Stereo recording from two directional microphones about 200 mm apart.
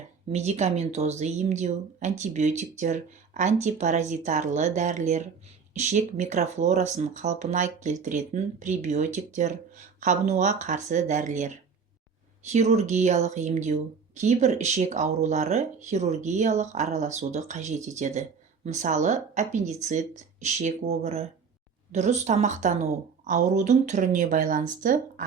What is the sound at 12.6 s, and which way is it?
Speech, 35° right (ahead or behind).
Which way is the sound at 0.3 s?
35° right (ahead or behind).